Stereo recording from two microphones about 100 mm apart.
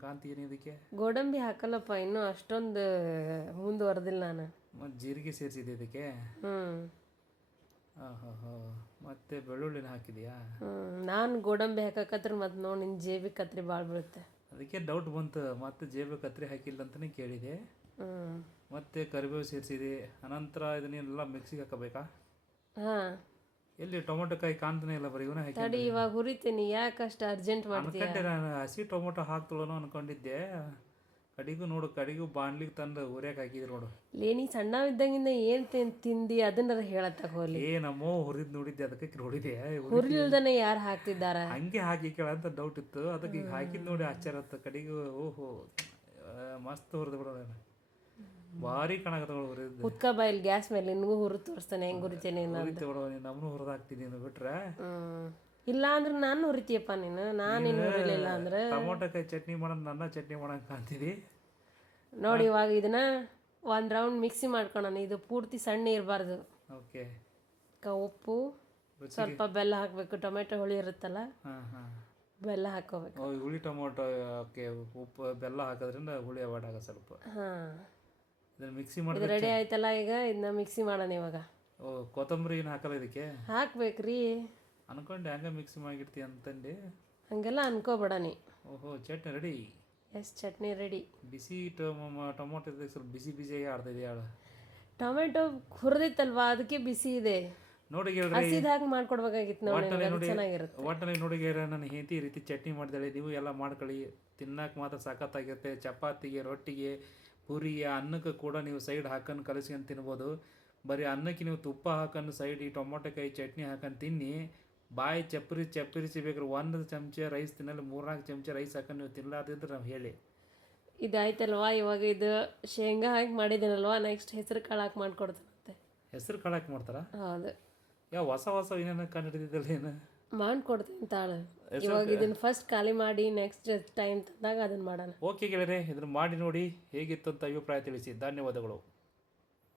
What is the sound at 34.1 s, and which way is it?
A woman's voice, 40° right (ahead or behind).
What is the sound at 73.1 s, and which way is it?
Speech, 30° left (ahead or behind).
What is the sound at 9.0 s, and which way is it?
Speech, 20° left (ahead or behind).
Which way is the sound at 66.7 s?
25° left (ahead or behind).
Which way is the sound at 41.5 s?
25° left (ahead or behind).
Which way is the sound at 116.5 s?
25° left (ahead or behind).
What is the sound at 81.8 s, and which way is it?
Speech, 20° left (ahead or behind).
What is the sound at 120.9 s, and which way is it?
Speech, 55° right (ahead or behind).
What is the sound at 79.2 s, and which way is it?
A woman's voice, 40° right (ahead or behind).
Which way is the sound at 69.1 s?
35° right (ahead or behind).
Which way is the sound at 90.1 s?
40° right (ahead or behind).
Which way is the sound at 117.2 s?
15° left (ahead or behind).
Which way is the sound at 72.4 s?
35° right (ahead or behind).